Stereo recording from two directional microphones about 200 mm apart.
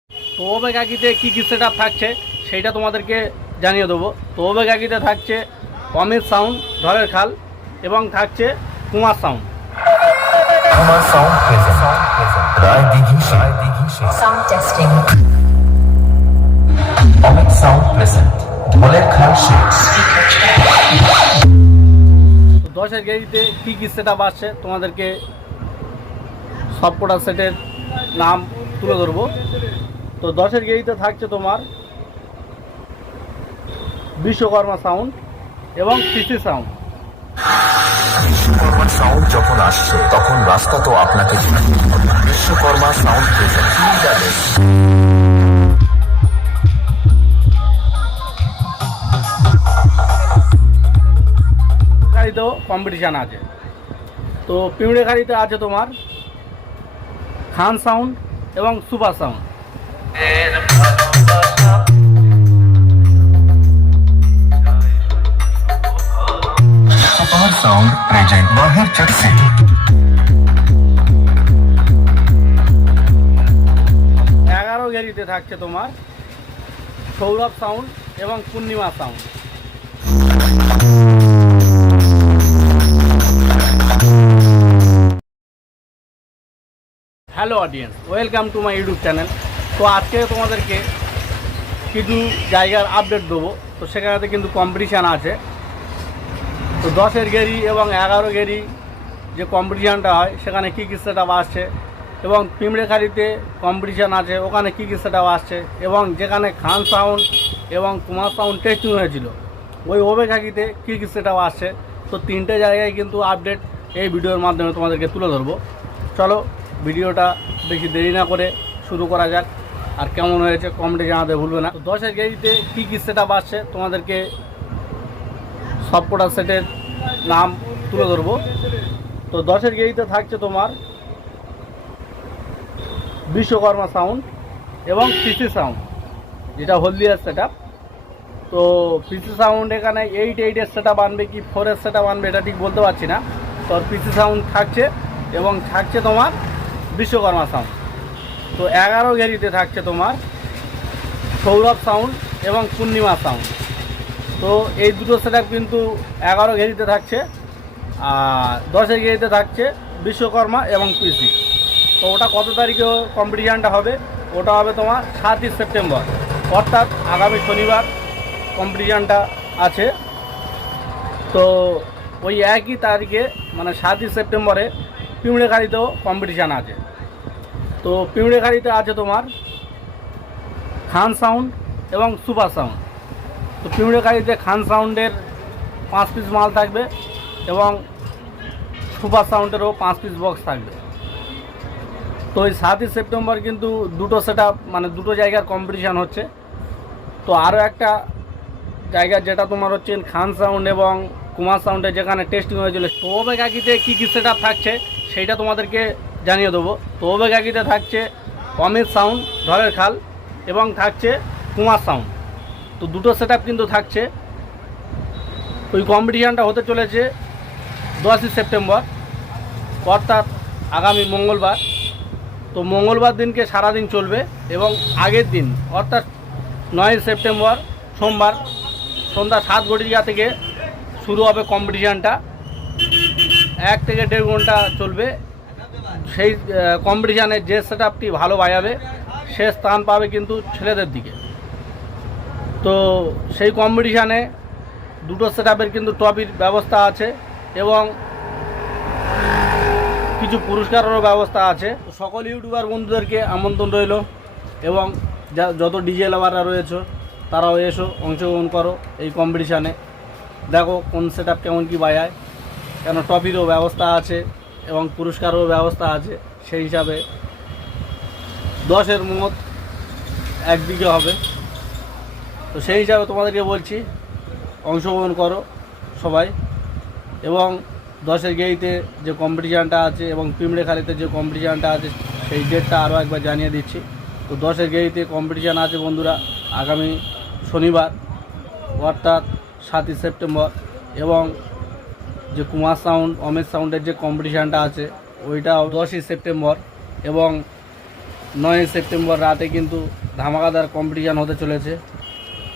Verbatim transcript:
তো ওমেগাকিতে কী কী set up থাকছে সেইটা তোমাদেরকে জানিয়ে দেবো। তো ওমেগাকিতে থাকছে অমিত সাউন্ড ঝড়ের খাল এবং থাকছে কুমার সাউন্ড। কুমার সাউন্ড রায় দিঘি রায় দিঘি sound testing. Amit sound present ঝড়ের খাল শেষ। দশের গাড়িতে কী কী সেট আপ আসছে তোমাদেরকে সবকটা সেটের নাম তুলে ধরবো। তো দশের গেরিতে থাকছে তোমার বিশ্বকর্মা সাউন্ড এবং সিসি সাউন্ড। বিশ্বকর্মা সাউন্ড যখন আসছে তখন রাস্তা তো আপনাকে বিশ্বকর্মা সাউন্ড গাড়িতেও কম্পিটিশান আছে। তো পিউড়ে গাড়িতে আছে তোমার খান সাউন্ড এবং super sound. Super sound present बाहर चक से। एगारो गेरिते থাকছে তোমার সৌরভ সাউন্ড এবং পূর্ণিমা sound. Hello audience, welcome to my YouTube channel. তো আজকে তোমাদেরকে কিছু জায়গার আপডেট দেবো। তো সেখানে কিন্তু কম্পিটিশান আছে। তো দশের গেরি এবং এগারো গেরি যে কম্পিটিশানটা হয় সেখানে কী কী সেট আপ আসছে এবং পিমড়েখালিতে কম্পিটিশান আছে ওখানে কী কী সেট আপ আসছে এবং যেখানে খান সাউন্ড এবং কুমার সাউন্ড টেস্টিং হয়েছিল ওই ওমেগাকিতে কী কী সেট আপ আসছে। তো তিনটে জায়গায় কিন্তু আপডেট এই ভিডিওর মাধ্যমে তোমাদেরকে তুলে ধরবো। চলো ভিডিওটা বেশি দেরি না করে শুরু করা যাক। আর কেমন হয়েছে কমেন্টে জানাতে ভুলবে না। তো দশের গেরিতে কী কী সেট আপ আসছে তোমাদেরকে সবকটা সেটের নাম তুলে ধরবো। তো দশের গেরিতে থাকছে তোমার বিশ্বকর্মা সাউন্ড এবং পিসি সাউন্ড, যেটা হলদিয়ার সেট আপ। তো পিসি সাউন্ড এখানে এইট এইটের সেট আপ আনবে কি ফোরের সেট আপ আনবে এটা ঠিক বলতে পারছি না। তো পিসি সাউন্ড থাকছে এবং থাকছে তোমার বিশ্বকর্মা সাউন্ড। তো এগারো গেরিতে থাকছে তোমার সৌরভ সাউন্ড এবং পূর্ণিমা সাউন্ড। তো এই দুটো সেট আপ কিন্তু এগারো গেরিতে থাকছে দশে গিয়েতে থাকছে বিশ্বকর্মা এবং পিসি। তো ওটা কত তারিখে কম্পিটিশানটা হবে? ওটা হবে তোমার সাতই সেপ্টেম্বর, অর্থাৎ আগামী শনিবার কম্পিটিশানটা আছে। তো ওই একই তারিখে মানে সাতই সেপ্টেম্বরে পিঁড়েখালিতেও কম্পিটিশান আছে। তো পিঁড়েখালিতে আছে তোমার খান সাউন্ড এবং সুপার সাউন্ড। তো পিঁড়েখালিতে খান সাউন্ডের পাঁচ পিস মাল থাকবে এবং সুপার সাউন্ডেরও পাঁচ পিস বক্স থাকবে। তো এই সাতই সেপ্টেম্বর কিন্তু দুটো সেট আপ মানে দুটো জায়গার কম্পিটিশান হচ্ছে। তো আরও একটা জায়গা যেটা তোমার হচ্ছে খান সাউন্ড এবং কুমার সাউন্ডে যেখানে টেস্টিং হয়েছিল, তৌবে গাগিতে কী কী সেট আপ থাকছে সেইটা তোমাদেরকে জানিয়ে দেবো। তৌবে গাগিতে থাকছে অমিত সাউন্ড ধরের খাল এবং থাকছে কুমার সাউন্ড। তো দুটো সেট আপ কিন্তু থাকছে। ওই কম্পিটিশানটা হতে চলেছে দশই সেপ্টেম্বর, অর্থাৎ আগামী মঙ্গলবার। তো মঙ্গলবার দিনকে সারাদিন চলবে এবং আগের দিন অর্থাৎ নয়ই সেপ্টেম্বর সোমবার সন্ধ্যা সাত ঘটিকা থেকে শুরু হবে কম্পিটিশানটা। এক থেকে দেড় ঘন্টা চলবে। সেই কম্পিটিশানে যে সেট আপটি ভালো বাজাবে সে স্থান পাবে কিন্তু ছেলেদের দিকে। তো সেই কম্পিটিশানে দুটো সেট আপের কিন্তু ট্রফির ব্যবস্থা আছে এবং কিছু পুরস্কারেরও ব্যবস্থা আছে। সকল ইউটিউবার বন্ধুদেরকে আমন্ত্রণ রইল এবং যা যত ডিজে লাভাররা রয়েছে তারাও এসো, অংশগ্রহণ করো এই কম্পিটিশানে। দেখো কোন সেট আপ কেমন কী বাজায়, কেন ট্রফিরও ব্যবস্থা আছে এবং পুরস্কারেরও ব্যবস্থা আছে। সেই হিসাবে দশের মত একদিকে হবে। তো সেই হিসাবে তোমাদেরকে বলছি অংশগ্রহণ করো সবাই। এবং দশের গেইতে যে কম্পিটিশানটা আছে এবং পিঁড়েখালিতে যে কম্পিটিশানটা আছে সেই ডেটটা আরও একবার জানিয়ে দিচ্ছি। তো দশের গেইতে কম্পিটিশান আছে বন্ধুরা আগামী শনিবার, অর্থাৎ সাতই সেপ্টেম্বর। এবং যে কুমার সাউন্ড অমিত সাউন্ডের যে কম্পিটিশানটা আছে ওইটাও দশই সেপ্টেম্বর এবং নয়ই সেপ্টেম্বর রাতে কিন্তু ধামাকাদার কম্পিটিশান হতে চলেছে।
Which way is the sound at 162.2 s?
10° left (ahead or behind).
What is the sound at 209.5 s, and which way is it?
Speech, 10° left (ahead or behind).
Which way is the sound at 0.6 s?
10° left (ahead or behind).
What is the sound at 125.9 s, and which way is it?
Speech, 20° left (ahead or behind).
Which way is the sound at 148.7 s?
10° left (ahead or behind).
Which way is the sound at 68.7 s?
20° left (ahead or behind).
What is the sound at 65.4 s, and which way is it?
Music, centre (ahead or behind).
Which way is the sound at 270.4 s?
5° left (ahead or behind).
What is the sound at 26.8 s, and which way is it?
Speech, 20° left (ahead or behind).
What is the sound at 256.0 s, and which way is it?
Speech, 10° left (ahead or behind).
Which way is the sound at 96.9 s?
10° left (ahead or behind).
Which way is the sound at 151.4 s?
15° left (ahead or behind).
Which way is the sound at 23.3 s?
15° left (ahead or behind).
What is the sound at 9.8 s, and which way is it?
Speech, 10° right (ahead or behind).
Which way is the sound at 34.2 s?
15° left (ahead or behind).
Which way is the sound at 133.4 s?
15° left (ahead or behind).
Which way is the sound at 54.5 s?
15° left (ahead or behind).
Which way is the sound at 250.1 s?
5° left (ahead or behind).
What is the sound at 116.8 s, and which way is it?
Speech, 10° left (ahead or behind).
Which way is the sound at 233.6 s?
10° left (ahead or behind).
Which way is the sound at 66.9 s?
35° right (ahead or behind).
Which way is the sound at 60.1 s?
Centre (ahead or behind).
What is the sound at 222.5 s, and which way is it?
Speech, 10° left (ahead or behind).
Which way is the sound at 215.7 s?
5° left (ahead or behind).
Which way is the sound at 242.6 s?
10° left (ahead or behind).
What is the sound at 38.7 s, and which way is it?
Speech, 10° right (ahead or behind).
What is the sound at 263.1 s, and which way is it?
Speech, 5° left (ahead or behind).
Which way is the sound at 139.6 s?
10° left (ahead or behind).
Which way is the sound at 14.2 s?
15° right (ahead or behind).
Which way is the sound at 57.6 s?
15° left (ahead or behind).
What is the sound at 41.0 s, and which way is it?
Speech, 10° left (ahead or behind).